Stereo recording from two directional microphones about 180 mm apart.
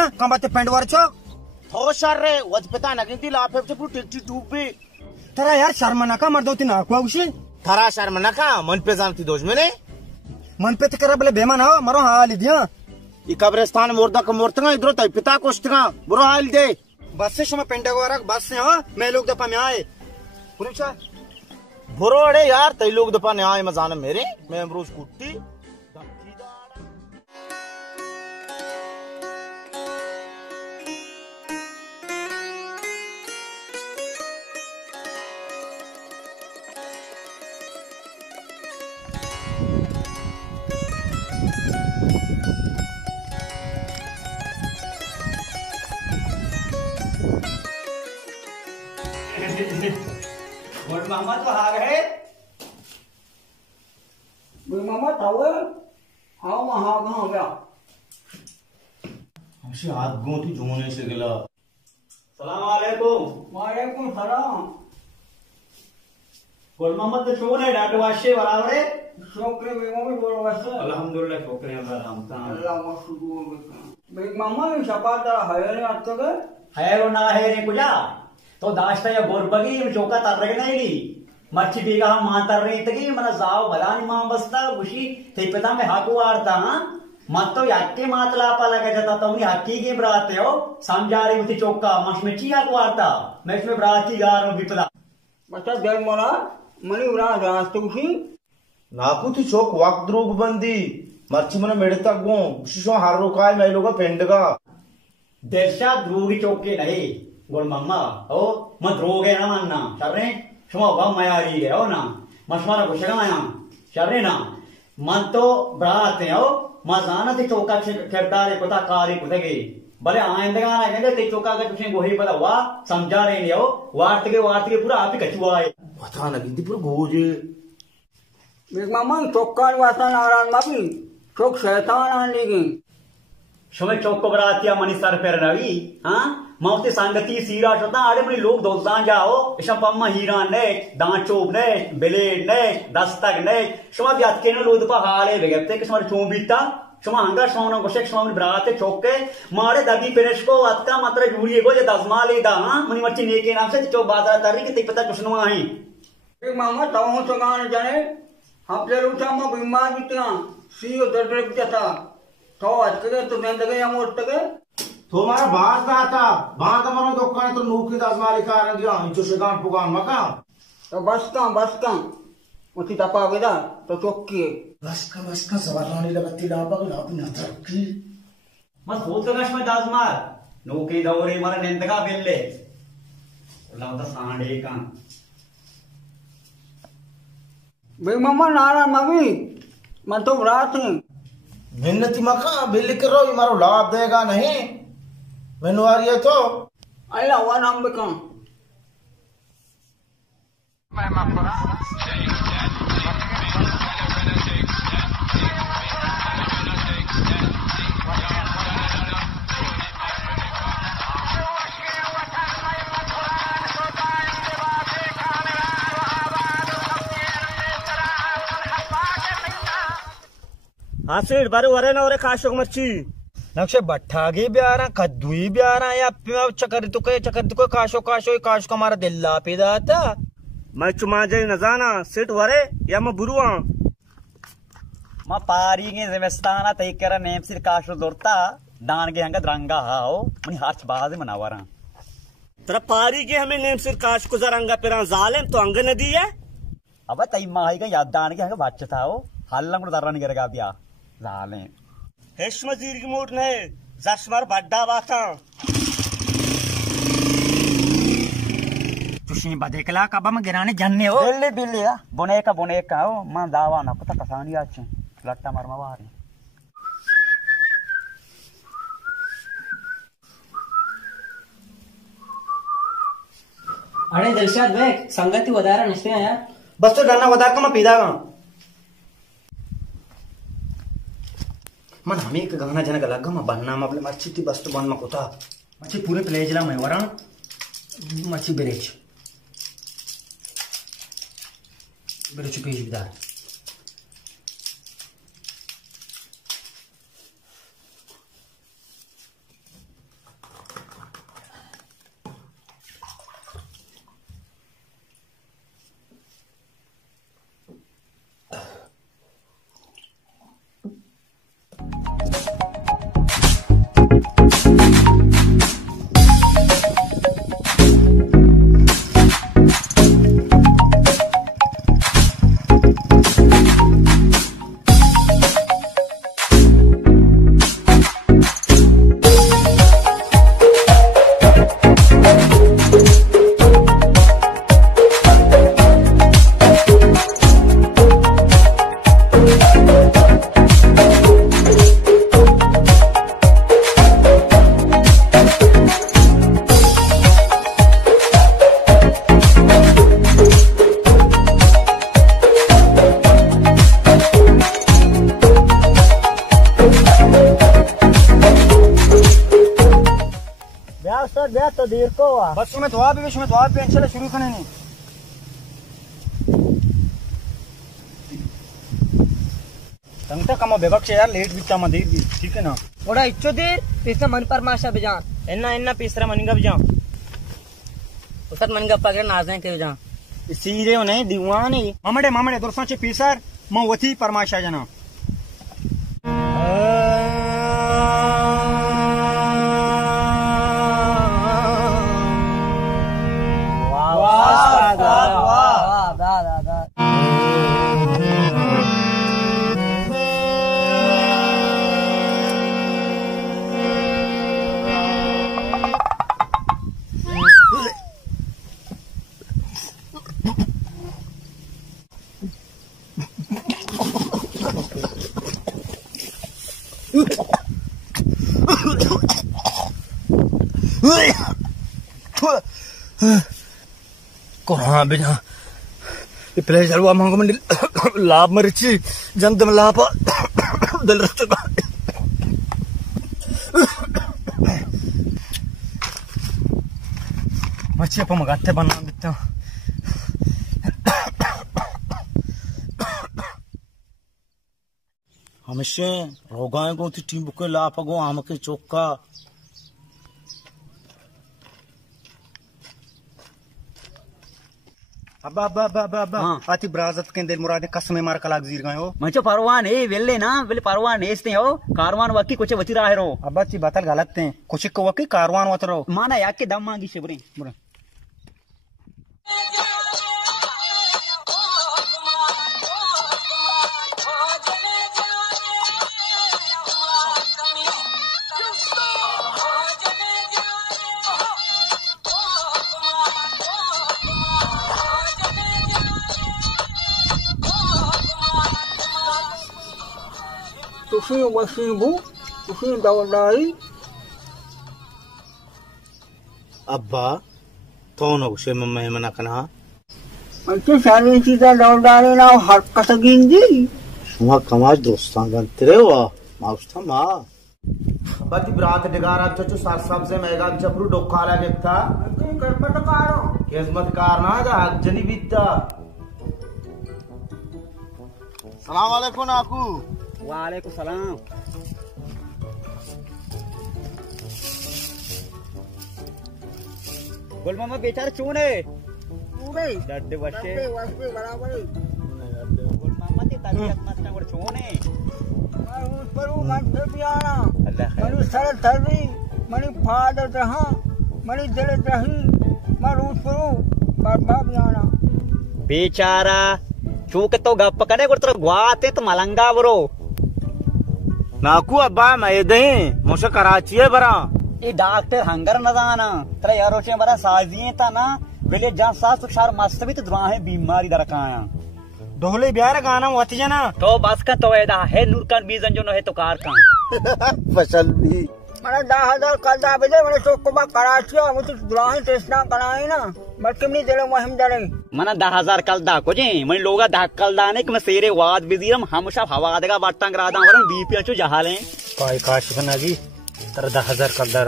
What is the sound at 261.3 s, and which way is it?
Speech, 20° left (ahead or behind).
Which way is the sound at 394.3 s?
5° left (ahead or behind).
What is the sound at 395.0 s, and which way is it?
Chant, 5° left (ahead or behind).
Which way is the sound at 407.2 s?
Centre (ahead or behind).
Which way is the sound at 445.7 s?
40° left (ahead or behind).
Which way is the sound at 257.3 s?
5° right (ahead or behind).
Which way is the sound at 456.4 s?
5° left (ahead or behind).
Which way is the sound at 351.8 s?
Centre (ahead or behind).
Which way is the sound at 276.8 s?
5° left (ahead or behind).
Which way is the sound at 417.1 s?
5° right (ahead or behind).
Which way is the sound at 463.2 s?
5° right (ahead or behind).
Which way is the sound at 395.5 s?
Centre (ahead or behind).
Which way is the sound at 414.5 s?
Centre (ahead or behind).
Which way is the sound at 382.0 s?
10° left (ahead or behind).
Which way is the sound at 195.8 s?
Centre (ahead or behind).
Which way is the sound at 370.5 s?
5° left (ahead or behind).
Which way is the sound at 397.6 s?
5° left (ahead or behind).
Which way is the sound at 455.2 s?
10° right (ahead or behind).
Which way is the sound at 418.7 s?
Centre (ahead or behind).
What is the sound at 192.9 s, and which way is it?
A man's voice, 5° left (ahead or behind).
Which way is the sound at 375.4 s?
Centre (ahead or behind).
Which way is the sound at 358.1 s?
Centre (ahead or behind).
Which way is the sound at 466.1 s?
25° left (ahead or behind).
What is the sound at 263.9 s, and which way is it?
Speech, centre (ahead or behind).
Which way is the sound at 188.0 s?
5° left (ahead or behind).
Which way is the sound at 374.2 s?
10° left (ahead or behind).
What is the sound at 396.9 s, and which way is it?
Music, 5° left (ahead or behind).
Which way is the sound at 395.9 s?
15° left (ahead or behind).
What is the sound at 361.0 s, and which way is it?
Snake, 15° left (ahead or behind).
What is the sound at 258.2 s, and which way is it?
Vehicle, 50° right (ahead or behind).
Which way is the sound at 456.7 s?
10° right (ahead or behind).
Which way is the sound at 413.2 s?
5° left (ahead or behind).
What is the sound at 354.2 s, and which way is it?
Music, centre (ahead or behind).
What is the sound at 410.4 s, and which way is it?
Goat, 15° left (ahead or behind).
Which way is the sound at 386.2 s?
Centre (ahead or behind).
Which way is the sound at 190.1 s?
5° left (ahead or behind).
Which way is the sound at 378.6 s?
15° right (ahead or behind).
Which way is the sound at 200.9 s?
Centre (ahead or behind).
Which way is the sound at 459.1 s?
15° left (ahead or behind).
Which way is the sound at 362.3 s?
10° left (ahead or behind).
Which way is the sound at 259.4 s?
10° right (ahead or behind).